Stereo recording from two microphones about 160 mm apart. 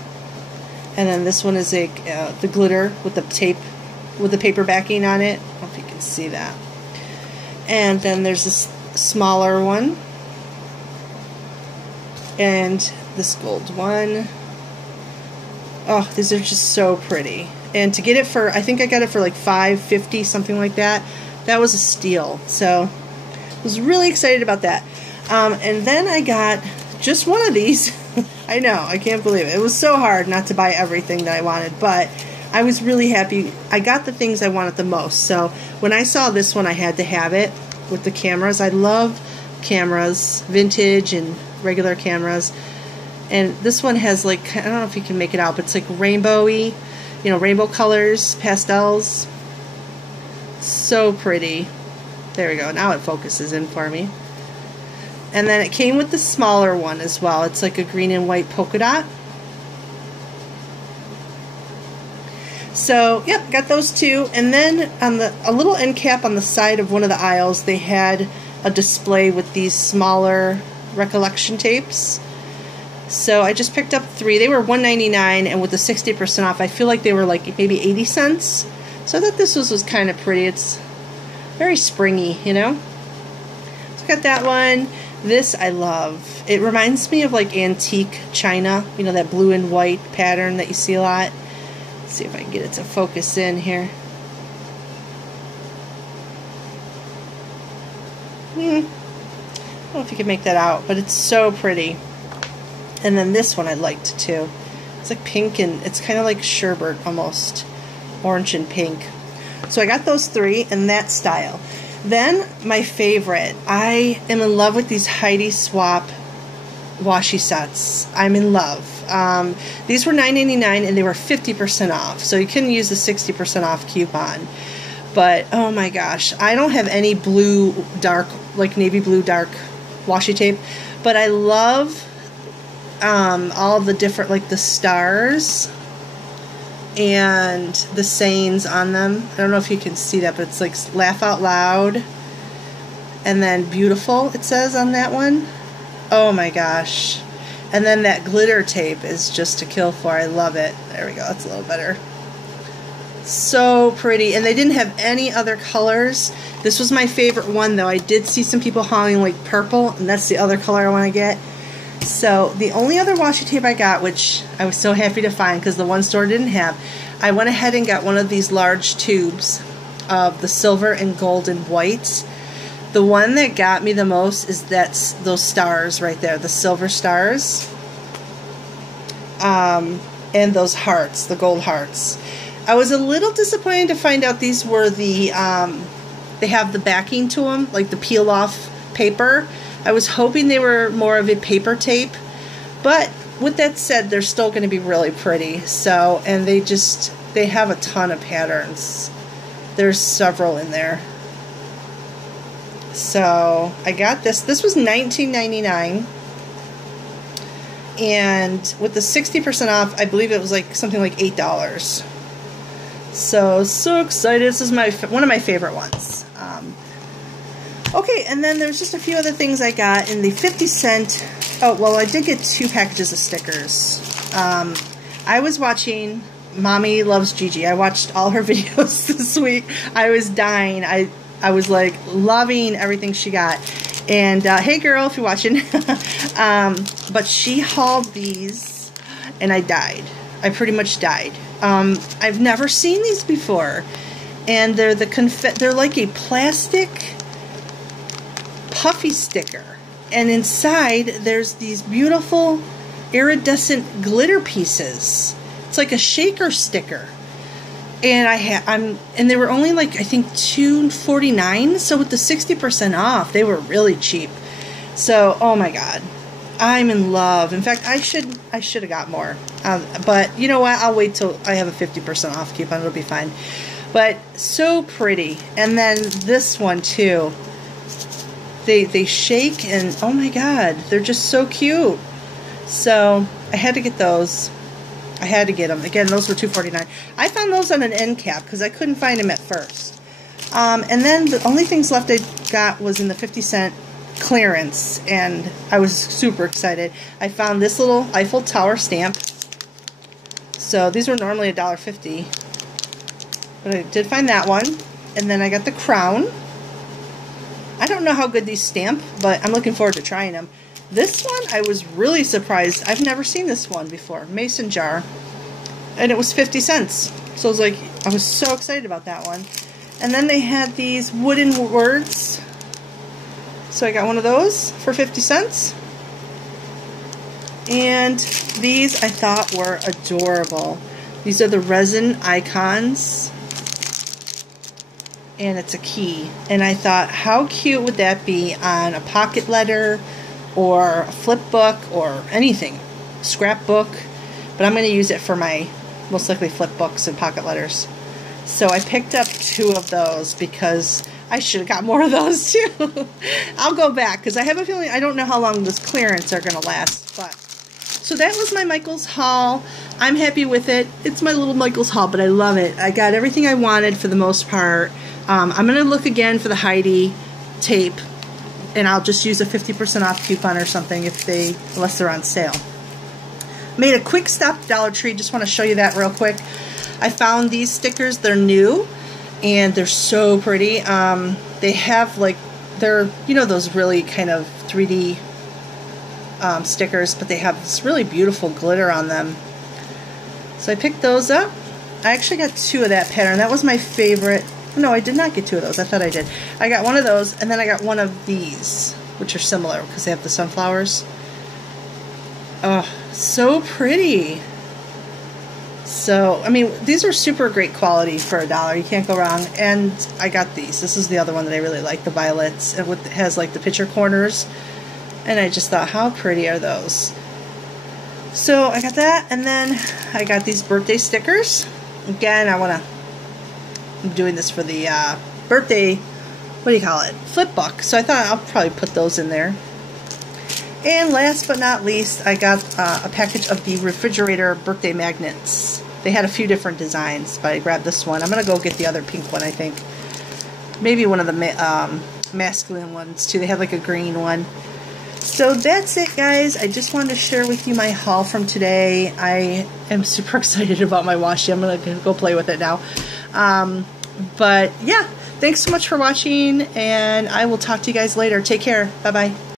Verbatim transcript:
And then this one is a uh, the glitter with the tape, with the paper backing on it. I don't know if you can see that. And then there's this smaller one. And this gold one. Oh, these are just so pretty. And to get it for, I think I got it for like five fifty, something like that. That was a steal. So I was really excited about that. Um, and then I got just one of these. I know, I can't believe it. It was so hard not to buy everything that I wanted, but I was really happy. I got the things I wanted the most. So when I saw this one, I had to have it with the cameras. I love cameras, vintage and regular cameras. And this one has like, I don't know if you can make it out, but it's like rainbowy, you know, rainbow colors, pastels. So pretty. There we go. Now it focuses in for me. And then it came with the smaller one as well. It's like a green and white polka dot. So, yep, got those two. And then on the a little end cap on the side of one of the aisles, they had a display with these smaller recollection tapes. So I just picked up three. They were one ninety-nine, and with the sixty percent off, I feel like they were like maybe eighty cents. So I thought this was, was kind of pretty. It's very springy, you know. So I got that one. This I love. It reminds me of like antique china, you know, that blue and white pattern that you see a lot. Let's see if I can get it to focus in here. Hmm. I don't know if you can make that out, but it's so pretty. And then this one I liked too. It's like pink and it's kind of like sherbet almost. Orange and pink. So I got those three in that style. Then my favorite, I am in love with these Heidi Swapp washi sets. I'm in love. Um, these were nine ninety-nine and they were fifty percent off. So you couldn't use the sixty percent off coupon. But oh my gosh, I don't have any blue dark, like navy blue dark washi tape. But I love um, all the different, like the stars and the sayings on them. I don't know if you can see that, but it's like laugh out loud and then beautiful, it says on that one. Oh my gosh. And then that glitter tape is just to kill for. I love it. There we go. That's a little better. So pretty. And they didn't have any other colors. This was my favorite one though. I did see some people hauling like purple, and that's the other color I want to get. So the only other washi tape I got, which I was so happy to find because the one store didn't have, I went ahead and got one of these large tubes of the silver and gold and white. The one that got me the most is that's those stars right there, the silver stars, um, and those hearts, the gold hearts. I was a little disappointed to find out these were the, um, they have the backing to them, like the peel off paper. I was hoping they were more of a paper tape, but with that said, they're still going to be really pretty. So, and they just, they have a ton of patterns. There's several in there. So, I got this. This was nineteen ninety-nine. And with the sixty percent off, I believe it was like something like eight dollars. So, so excited. This is my one of my favorite ones. Um, Okay, and then there's just a few other things I got in the fifty cent. Oh, well, I did get two packages of stickers. Um, I was watching Mommy Loves Gigi. I watched all her videos this week. I was dying. I, I was, like, loving everything she got. And, uh, hey, girl, if you're watching. um, but she hauled these and I died. I pretty much died. Um, I've never seen these before, and they're the conf- they're like a plastic puffy sticker, and inside there's these beautiful iridescent glitter pieces. It's like a shaker sticker, and I ha- I'm and they were only like I think two forty-nine. So with the sixty percent off, they were really cheap. So oh my god, I'm in love. In fact, I should I should have got more, um, but you know what? I'll wait till I have a fifty percent off coupon. It'll be fine. But so pretty. And then this one too. They they shake and oh my god, they're just so cute. So I had to get those. I had to get them. Again, those were two forty-nine. I found those on an end cap because I couldn't find them at first. Um, and then the only things left I got was in the fifty cent clearance, and I was super excited. I found this little Eiffel Tower stamp. So these were normally a dollar fifty, but I did find that one. And then I got the crown. I don't know how good these stamp, but I'm looking forward to trying them. This one, I was really surprised. I've never seen this one before. Mason jar. And it was fifty cents. So I was like, I was so excited about that one. And then they had these wooden words. So I got one of those for fifty cents. And these I thought were adorable. These are the resin icons. And it's a key. And I thought, how cute would that be on a pocket letter or a flip book or anything. Scrapbook. But I'm going to use it for my most likely flip books and pocket letters. So I picked up two of those because I should have got more of those too. I'll go back because I have a feeling I don't know how long this clearance are going to last. But so that was my Michaels haul. I'm happy with it. It's my little Michaels haul, but I love it. I got everything I wanted for the most part. Um, I'm going to look again for the Heidi tape, and I'll just use a fifty percent off coupon or something if they, unless they're on sale. Made a quick stop at Dollar Tree. Just want to show you that real quick. I found these stickers. They're new, and they're so pretty. Um, they have like, they're, you know, those really kind of three D um, stickers, but they have this really beautiful glitter on them. So I picked those up. I actually got two of that pattern. That was my favorite. No, I did not get two of those. I thought I did. I got one of those, and then I got one of these, which are similar because they have the sunflowers. Oh, so pretty. So, I mean, these are super great quality for a dollar. You can't go wrong. And I got these. This is the other one that I really like, the violets. It has like the picture corners. And I just thought, how pretty are those? So I got that, and then I got these birthday stickers. Again, I want to, I'm doing this for the uh, birthday, what do you call it, flip book. So I thought I'll probably put those in there. And last but not least, I got uh, a package of the refrigerator birthday magnets. They had a few different designs, but I grabbed this one. I'm going to go get the other pink one, I think. Maybe one of the ma um, masculine ones, too. They have like a green one. So that's it, guys. I just wanted to share with you my haul from today. I am super excited about my washi. I'm going to go play with it now. Um, but, yeah. Thanks so much for watching, and I will talk to you guys later. Take care. Bye-bye.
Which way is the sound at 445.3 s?
15° right (ahead or behind).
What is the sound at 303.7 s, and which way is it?
Speech, 5° right (ahead or behind).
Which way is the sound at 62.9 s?
5° right (ahead or behind).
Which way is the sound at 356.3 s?
Centre (ahead or behind).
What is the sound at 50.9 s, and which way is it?
Speech, 5° right (ahead or behind).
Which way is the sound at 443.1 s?
Centre (ahead or behind).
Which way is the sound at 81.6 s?
5° right (ahead or behind).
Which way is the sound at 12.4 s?
10° right (ahead or behind).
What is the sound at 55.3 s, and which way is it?
A woman's voice, 10° right (ahead or behind).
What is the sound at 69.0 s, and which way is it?
Speech, 5° right (ahead or behind).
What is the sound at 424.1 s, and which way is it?
Speech, 5° right (ahead or behind).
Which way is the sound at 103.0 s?
10° right (ahead or behind).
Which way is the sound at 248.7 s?
5° right (ahead or behind).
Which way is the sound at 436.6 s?
5° right (ahead or behind).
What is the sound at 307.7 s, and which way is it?
Speech, centre (ahead or behind).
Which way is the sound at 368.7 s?
5° right (ahead or behind).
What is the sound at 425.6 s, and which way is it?
Speech, 15° right (ahead or behind).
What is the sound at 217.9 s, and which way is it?
Speech, 15° right (ahead or behind).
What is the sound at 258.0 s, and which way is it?
Speech, centre (ahead or behind).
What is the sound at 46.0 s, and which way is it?
Speech, 5° right (ahead or behind).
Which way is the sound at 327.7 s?
10° right (ahead or behind).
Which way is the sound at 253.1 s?
5° right (ahead or behind).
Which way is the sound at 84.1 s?
10° right (ahead or behind).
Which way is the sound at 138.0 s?
Centre (ahead or behind).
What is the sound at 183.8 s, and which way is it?
Speech, centre (ahead or behind).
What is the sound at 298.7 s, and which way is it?
Speech, 5° right (ahead or behind).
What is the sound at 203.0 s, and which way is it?
Speech, centre (ahead or behind).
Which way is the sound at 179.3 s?
Centre (ahead or behind).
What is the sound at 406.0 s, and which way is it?
Speech, centre (ahead or behind).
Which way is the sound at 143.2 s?
Centre (ahead or behind).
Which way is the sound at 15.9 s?
5° right (ahead or behind).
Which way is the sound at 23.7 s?
5° right (ahead or behind).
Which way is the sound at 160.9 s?
10° right (ahead or behind).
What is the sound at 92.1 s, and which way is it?
Speech, 5° right (ahead or behind).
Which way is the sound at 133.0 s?
Centre (ahead or behind).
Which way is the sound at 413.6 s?
Centre (ahead or behind).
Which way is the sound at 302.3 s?
15° right (ahead or behind).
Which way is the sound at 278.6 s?
Centre (ahead or behind).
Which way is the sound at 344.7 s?
5° right (ahead or behind).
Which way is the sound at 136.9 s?
Centre (ahead or behind).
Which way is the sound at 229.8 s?
Centre (ahead or behind).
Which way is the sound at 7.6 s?
5° right (ahead or behind).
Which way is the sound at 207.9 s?
Centre (ahead or behind).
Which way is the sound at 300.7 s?
5° right (ahead or behind).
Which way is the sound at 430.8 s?
10° right (ahead or behind).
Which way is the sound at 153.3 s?
Centre (ahead or behind).